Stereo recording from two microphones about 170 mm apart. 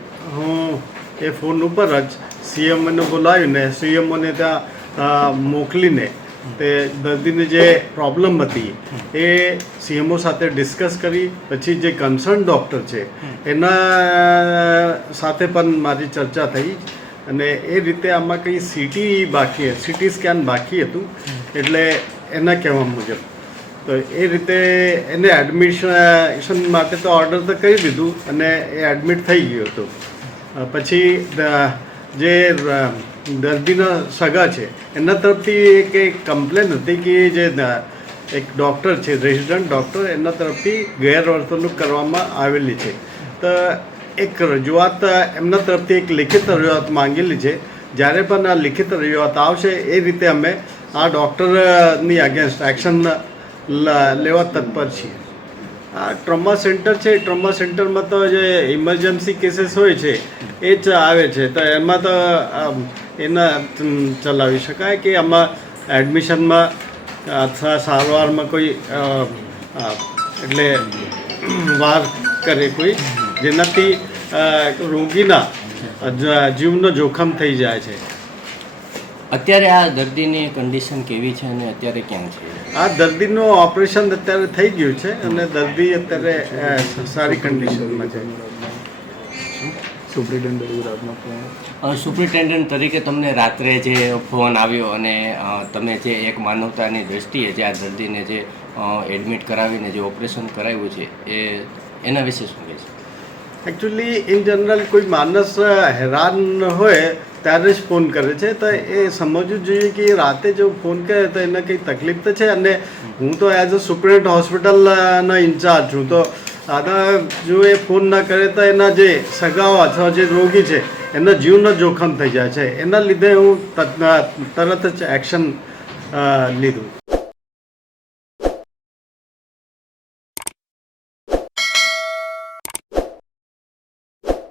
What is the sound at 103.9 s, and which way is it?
A man's voice, 5° right (ahead or behind).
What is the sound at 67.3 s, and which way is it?
Speech, 5° right (ahead or behind).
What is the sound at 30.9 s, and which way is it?
Speech, 5° right (ahead or behind).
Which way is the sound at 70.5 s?
10° right (ahead or behind).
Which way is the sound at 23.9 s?
5° right (ahead or behind).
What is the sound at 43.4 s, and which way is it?
Speech, 5° right (ahead or behind).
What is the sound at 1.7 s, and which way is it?
Speech, 5° right (ahead or behind).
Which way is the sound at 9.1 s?
5° right (ahead or behind).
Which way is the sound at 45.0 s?
5° right (ahead or behind).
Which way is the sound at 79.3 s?
45° right (ahead or behind).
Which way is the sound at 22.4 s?
5° right (ahead or behind).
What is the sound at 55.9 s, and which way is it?
Speech, 5° right (ahead or behind).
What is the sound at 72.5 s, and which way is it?
A man's voice, 5° right (ahead or behind).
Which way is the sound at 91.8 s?
40° right (ahead or behind).